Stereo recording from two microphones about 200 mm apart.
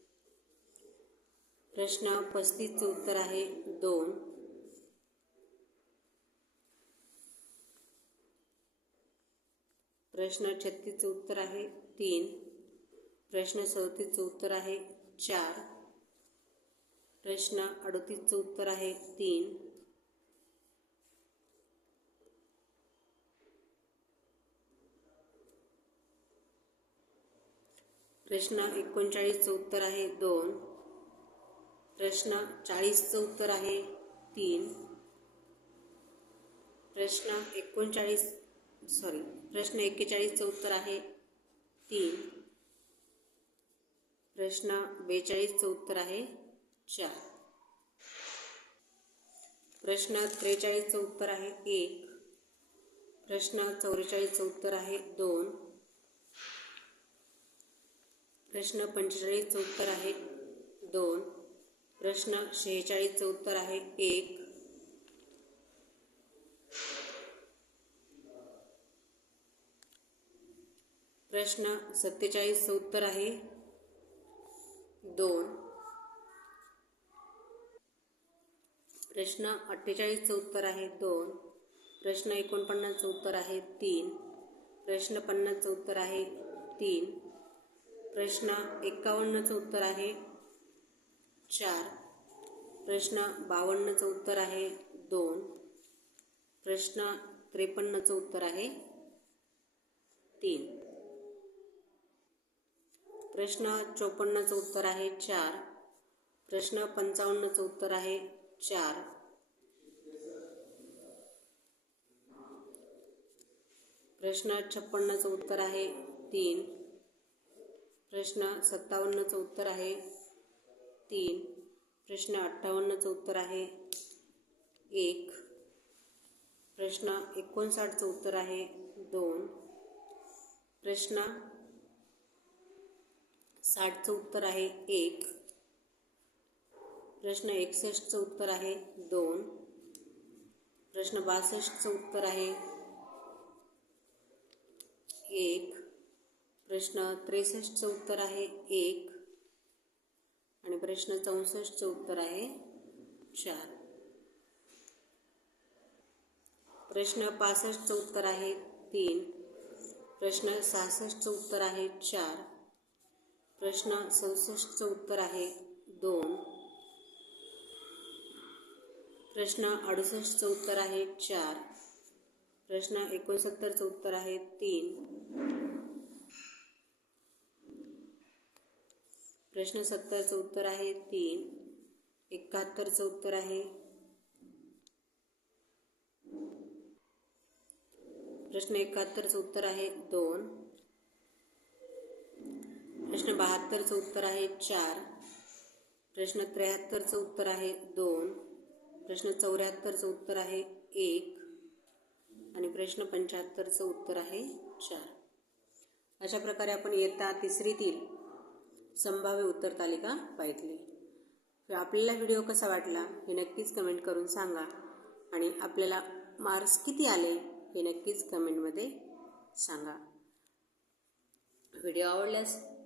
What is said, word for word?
प्रश्न पस्तीसचं उत्तर आहे दोन. प्रश्न छत्तीसचं उत्तर आहे तीन. प्रश्न सदतीसचं उत्तर आहे चार. प्रश्न अडतीसचं उत्तर आहे तीन. प्रश्न एकोणचाळीसचं उत्तर आहे दोन. प्रश्न चाळीसचं उत्तर आहे तीन. प्रश्न एकोणचाळीस सॉरी प्रश्न एक्केचाळीसचं उत्तर आहे तीन. प्रश्न बेचाळीसचं उत्तर आहे चार. प्रश्न त्रेचाळीसचं उत्तर आहे एक. प्रश्न चौवेचाळीसचं उत्तर आहे दोन. प्रश्न पंचेचाळीसचं उत्तर आहे दोन. प्रश्न शेहेचाळीसचं उत्तर आहे एक. प्रश्न सत्तेचाळीसचं उत्तर आहे दोन. प्रश्न अठ्ठेचाळीसचं उत्तर आहे दोन. प्रश्न एकोणपन्नासचं उत्तर आहे तीन. प्रश्न पन्नासचं उत्तर आहे तीन. प्रश्न एक्कावन्नचं उत्तर आहे चार. प्रश्न बावन्नचं उत्तर आहे दोन. प्रश्न त्रेपन्नचं उत्तर आहे तीन. प्रश्न चौपन्नचं उत्तर आहे चार. प्रश्न पंचावन्नचं उत्तर आहे चार. प्रश्न छप्पन्नचं उत्तर आहे तीन. प्रश्न सत्तावन्नचं उत्तर आहे तीन. प्रश्न अठ्ठावन्नचं उत्तर आहे एक. प्रश्न एकोणसाठचं उत्तर आहे दोन. प्रश्न साठचं उत्तर आहे एक. प्रश्न एकसष्टचं उत्तर आहे दोन. प्रश्न बासष्टचं उत्तर आहे एक. प्रश्न त्रेसष्टचं उत्तर आहे एक. आणि प्रश्न चौसष्टचं उत्तर आहे चार. प्रश्न पासष्टचं उत्तर आहे तीन. प्रश्न सहासष्टचं उत्तर आहे चार. प्रश्न सदुसष्टचं उत्तर आहे दोन. प्रश्न अडुसष्टचं उत्तर आहे चार. प्रश्न एकोणसत्तरचं उत्तर आहे तीन. प्रश्न सत्तरचं उत्तर आहे तीन. एकाहत्तरचं उत्तर आहे. प्रश्न एकाहत्तरचं उत्तर आहे दोन. प्रश्न बहात्तरचं उत्तर आहे चार. प्रश्न त्र्याहत्तरचं उत्तर आहे दोन. प्रश्न चौऱ्याहत्तरचं उत्तर आहे एक. आणि प्रश्न पंच्याहत्तरचं उत्तर आहे चार. अशा प्रकारे आपण इयत्ता तिसरीतील संभाव्य उत्तर तालिका पाहिली. आपल्याला व्हिडिओ कसा वाटला हे नक्कीच कमेंट करून सांगा. आणि आपल्याला मार्क्स किती आले हे नक्कीच कमेंटमध्ये सांगा. व्हिडिओ आवडल्यास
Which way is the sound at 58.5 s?
35° right (ahead or behind).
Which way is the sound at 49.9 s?
35° right (ahead or behind).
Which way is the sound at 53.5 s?
35° right (ahead or behind).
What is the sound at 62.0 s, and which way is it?
A woman's voice, 35° right (ahead or behind).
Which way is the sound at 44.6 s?
40° right (ahead or behind).